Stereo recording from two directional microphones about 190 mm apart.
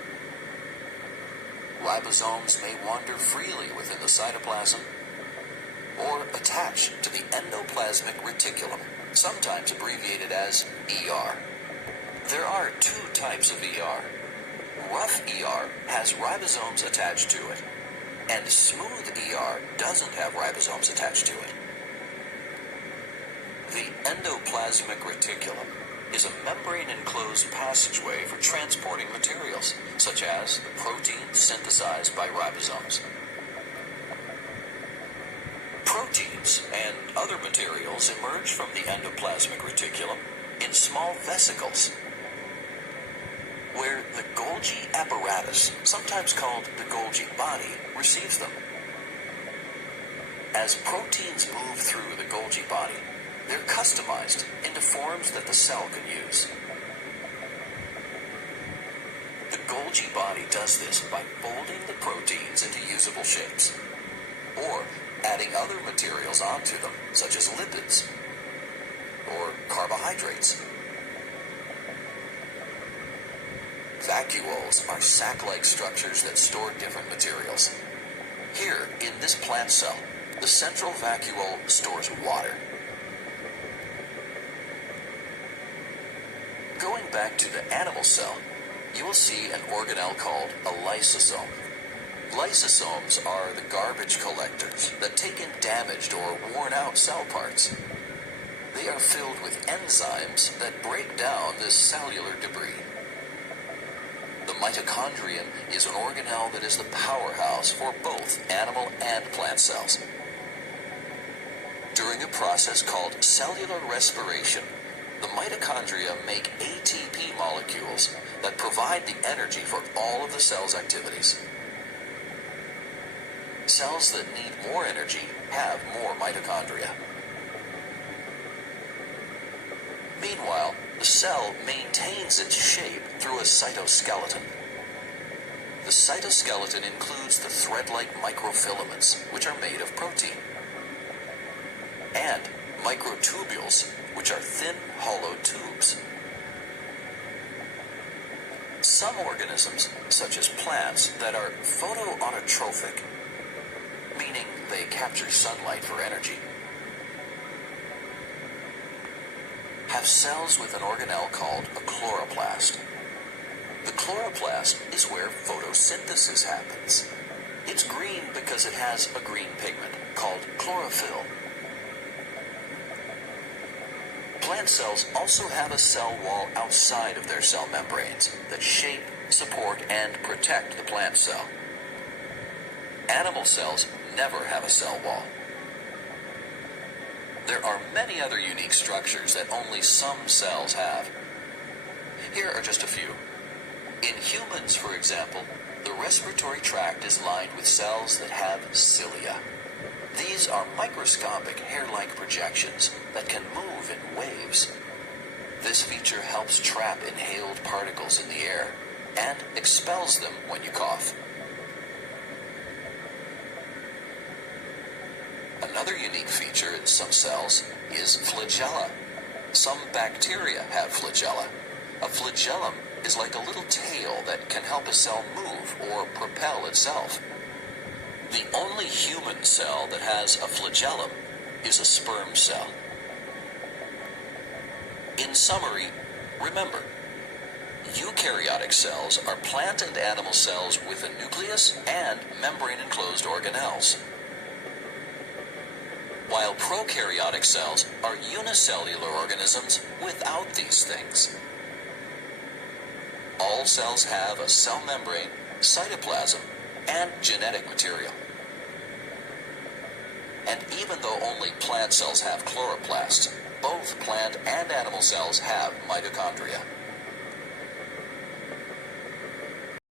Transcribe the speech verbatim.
Liposomes may wander freely within the cytoplasm or attach to the endoplasmic reticulum, sometimes abbreviated as E R. There are two types of E R. Rough E R has ribosomes attached to it, and smooth E R doesn't have ribosomes attached to it. The endoplasmic reticulum is a membrane-enclosed passageway for transporting materials, such as the proteins synthesized by ribosomes. Proteins and other materials emerge from the endoplasmic reticulum in small vesicles, where the Golgi apparatus, sometimes called the Golgi body, receives them. As proteins move through the Golgi body, they're customized into forms that the cell can use. The Golgi body does this by folding the proteins into usable shapes, or adding other materials onto them, such as lipids or carbohydrates. Vacuoles are sac-like structures that store different materials. Here, in this plant cell, the central vacuole stores water. Going back to the animal cell, you will see an organelle called a lysosome. Lysosomes are the garbage collectors that take in damaged or worn-out cell parts. They are filled with enzymes that break down this cellular debris. The mitochondrion is an organelle that is the powerhouse for both animal and plant cells. During a process called cellular respiration, the mitochondria make A T P molecules that provide the energy for all of the cell's activities. Cells that need more energy have more mitochondria. Meanwhile, the cell maintains its shape through a cytoskeleton. The cytoskeleton includes the thread-like microfilaments, which are made of protein, and microtubules, which are thin, hollow tubes. Some organisms, such as plants that are photoautotrophic, meaning they capture sunlight for energy, have cells with an organelle called a chloroplast. The chloroplast is where photosynthesis happens. It's green because it has a green pigment called chlorophyll. Plant cells also have a cell wall outside of their cell membranes that shape, support, and protect the plant cell. Animal cells never have a cell wall. There are many other unique structures that only some cells have. Here are just a few. In humans, for example, the respiratory tract is lined with cells that have cilia. These are microscopic hair-like projections that can move in waves. This feature helps trap inhaled particles in the air and expels them when you cough. Another unique feature in some cells is flagella. Some bacteria have flagella. A flagellum is like a little tail that can help a cell move or propel itself. The only human cell that has a flagellum is a sperm cell. In summary, remember, eukaryotic cells are plant and animal cells with a nucleus and membrane-enclosed organelles, while prokaryotic cells are unicellular organisms without these things. All cells have a cell membrane, cytoplasm, and genetic material. And even though only plant cells have chloroplasts, both plant and animal cells have mitochondria.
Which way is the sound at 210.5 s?
Centre (ahead or behind).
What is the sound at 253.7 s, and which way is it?
Speech, centre (ahead or behind).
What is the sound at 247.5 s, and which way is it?
Speech, centre (ahead or behind).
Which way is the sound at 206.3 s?
Centre (ahead or behind).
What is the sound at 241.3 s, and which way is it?
Speech, centre (ahead or behind).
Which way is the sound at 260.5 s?
Centre (ahead or behind).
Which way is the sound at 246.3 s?
Centre (ahead or behind).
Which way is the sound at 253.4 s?
Centre (ahead or behind).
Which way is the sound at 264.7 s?
25° right (ahead or behind).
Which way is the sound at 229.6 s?
Centre (ahead or behind).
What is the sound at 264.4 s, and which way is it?
Speech, 5° right (ahead or behind).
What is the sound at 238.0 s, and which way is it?
Speech, centre (ahead or behind).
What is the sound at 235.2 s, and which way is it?
Speech, centre (ahead or behind).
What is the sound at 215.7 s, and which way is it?
Speech, centre (ahead or behind).